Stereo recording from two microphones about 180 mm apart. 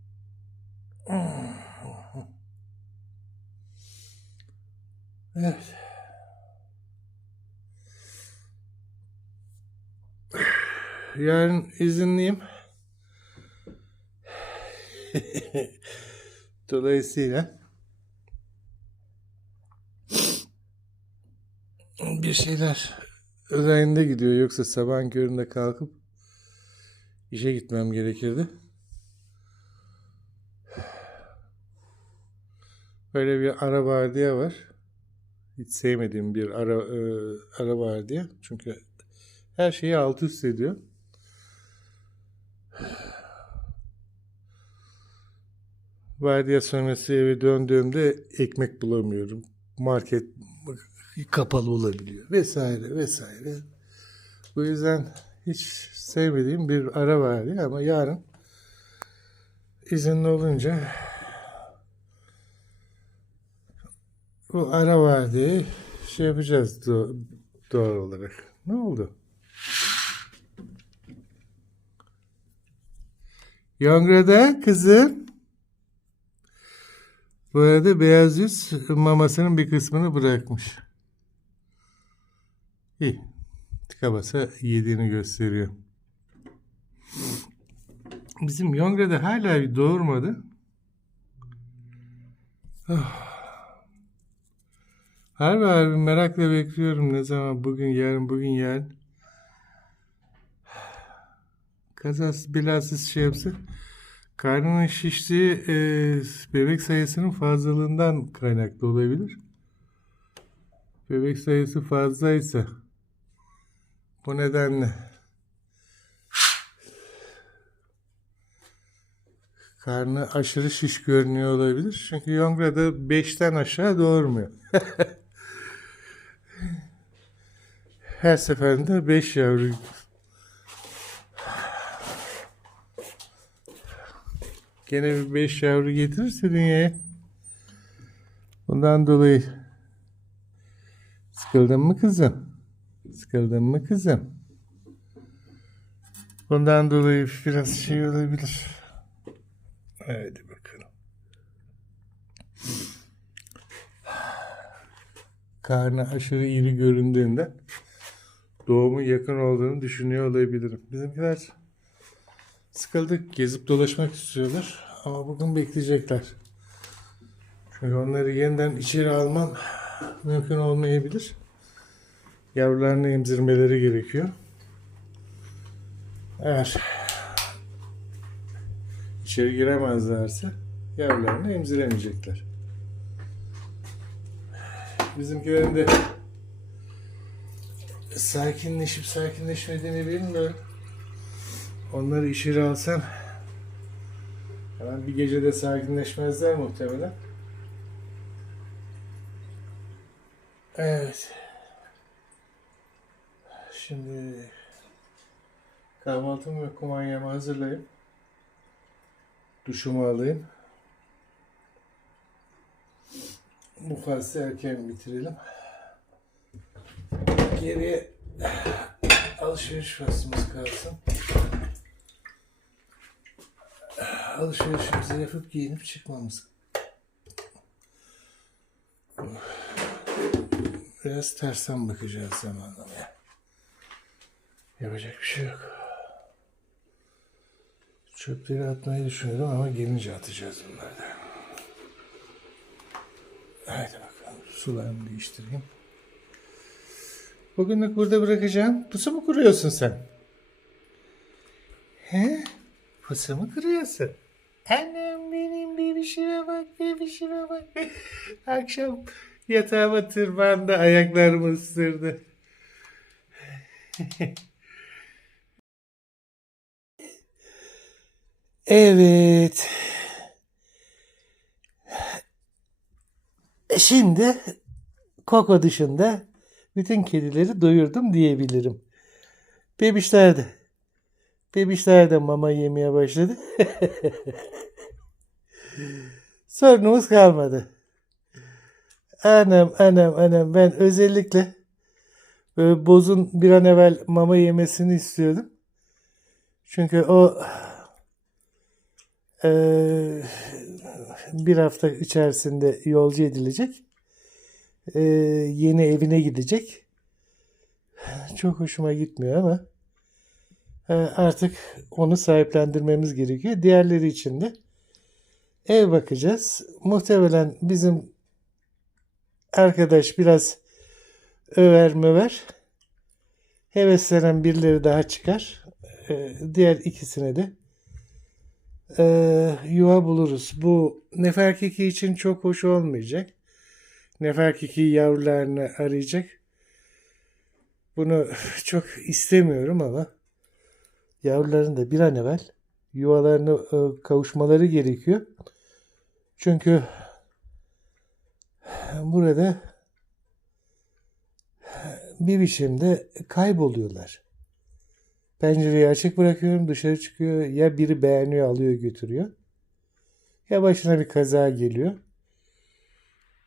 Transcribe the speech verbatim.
Evet. Yarın izinliyim. Dolayısıyla bir şeyler özelinde gidiyor. Yoksa sabahın köründe kalkıp işe gitmem gerekirdi. Böyle bir ara vardiya var. Hiç sevmediğim bir ara, e, ara vardiya. Çünkü her şeyi alt üst ediyor. Vardiya sonrası eve döndüğümde ekmek bulamıyorum. Market kapalı olabiliyor. Vesaire vesaire. Bu yüzden hiç sevmediğim bir ara vardiya ama yarın izinli olunca bu ara vardiyayı şey yapacağız doğal olarak. Ne oldu? Yongra'da kızım. Bu arada beyaz yüz mamasının bir kısmını bırakmış. İyi. Tıka basa yediğini gösteriyor. Bizim Yongra'da hala bir doğurmadı. Oh. Harbi harbi merakla bekliyorum ne zaman bugün yarın bugün yarın. Kazasız belasız şey yapsın. Karnının şiştiği e, bebek sayısının fazlalığından kaynaklı olabilir. Bebek sayısı fazlaysa bu nedenle karnı aşırı şiş görünüyor olabilir. Çünkü Yongra'da beşten aşağı doğurmuyor. Her seferinde beş yavru. Gene bir beş yavru getirirse dünyaya. Bundan dolayı sıkıldın mı kızım? Sıkıldın mı kızım? Bundan dolayı biraz şey olabilir. Hadi bakalım. Karnı aşırı iri göründüğünde doğumu yakın olduğunu düşünüyor olabilirim. Bizimkiler sıkıldık, gezip dolaşmak istiyorlar ama bugün bekleyecekler. Çünkü onları yeniden içeri almam mümkün olmayabilir. Yavrularını emzirmeleri gerekiyor. Eğer içeri giremezlerse yavrularını emziremeyecekler. Bizimkilerin de sakinleşip sakinleşmediğini bilmiyorum. Onları içeri alsam hemen bir gecede sakinleşmezler muhtemelen. Evet. Şimdi kahvaltımı ve kumanyamı hazırlayıp duşumu alayım. Bu faslı erken bitirelim. Geriye alışveriş faslımız kalsın. Alışverişimizi yapıp giyinip çıkmamız. Biraz tersten bakacağız zamanlamaya. Yapacak bir şey yok. Çöpleri atmayı düşünüyorum ama gelince atacağız bunları da. Haydi bakalım. Sularımı değiştireyim. Bugünlük burada bırakacağım. Pusu mu kuruyorsun sen? He? Pusu mu kuruyorsun? Annem benim bebişime bak, bebişime bak. Akşam yatağıma tırmandı, ayaklarımı ısırdı. Evet. Şimdi Koko dışında bütün kedileri doyurdum diyebilirim. Bebişler de. Bebişler de mama yemeye başladı. Sorunumuz kalmadı. Anam anam anam ben özellikle böyle Boz'un bir an evvel mama yemesini istiyordum. Çünkü o e, bir hafta içerisinde yolcu edilecek. E, yeni evine gidecek. Çok hoşuma gitmiyor ama e, artık onu sahiplendirmemiz gerekiyor. Diğerleri için de ev bakacağız. Muhtemelen bizim arkadaş biraz över möver. Heveslenen birileri daha çıkar. Ee, diğer ikisine de e, yuva buluruz. Bu Neferkiki için çok hoş olmayacak. Neferkiki yavrularını arayacak. Bunu çok istemiyorum ama yavruların da bir an evvel yuvalarına e, kavuşmaları gerekiyor. Çünkü burada bir biçimde kayboluyorlar. Pencereyi açık bırakıyorum, dışarı çıkıyor. Ya biri beğeniyor, alıyor, götürüyor. Ya başına bir kaza geliyor.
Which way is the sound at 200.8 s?
10° left (ahead or behind).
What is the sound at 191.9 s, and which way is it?
Speech, centre (ahead or behind).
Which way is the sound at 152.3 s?
15° left (ahead or behind).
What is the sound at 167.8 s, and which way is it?
Speech, 15° left (ahead or behind).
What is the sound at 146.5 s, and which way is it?
Speech, 10° left (ahead or behind).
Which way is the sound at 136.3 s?
5° left (ahead or behind).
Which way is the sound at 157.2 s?
10° left (ahead or behind).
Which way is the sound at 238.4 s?
10° right (ahead or behind).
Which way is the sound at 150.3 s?
10° right (ahead or behind).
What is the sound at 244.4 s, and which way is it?
Rub, 15° right (ahead or behind).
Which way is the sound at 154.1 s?
25° left (ahead or behind).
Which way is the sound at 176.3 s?
25° left (ahead or behind).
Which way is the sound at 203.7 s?
20° left (ahead or behind).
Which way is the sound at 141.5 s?
20° left (ahead or behind).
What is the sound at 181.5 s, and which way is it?
Speech, 40° left (ahead or behind).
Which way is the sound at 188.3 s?
20° left (ahead or behind).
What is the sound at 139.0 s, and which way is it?
A man's voice, 15° right (ahead or behind).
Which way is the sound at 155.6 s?
25° left (ahead or behind).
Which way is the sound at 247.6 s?
10° right (ahead or behind).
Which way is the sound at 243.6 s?
10° right (ahead or behind).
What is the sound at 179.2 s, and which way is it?
Speech, 25° left (ahead or behind).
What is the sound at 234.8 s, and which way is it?
Speech, centre (ahead or behind).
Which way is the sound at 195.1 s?
35° left (ahead or behind).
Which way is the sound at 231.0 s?
40° left (ahead or behind).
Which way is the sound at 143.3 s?
5° left (ahead or behind).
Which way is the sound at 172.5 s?
20° left (ahead or behind).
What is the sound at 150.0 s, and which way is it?
Speech, 5° right (ahead or behind).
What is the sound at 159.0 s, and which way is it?
Speech, 10° left (ahead or behind).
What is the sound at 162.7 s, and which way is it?
Speech, 25° left (ahead or behind).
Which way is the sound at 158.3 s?
15° left (ahead or behind).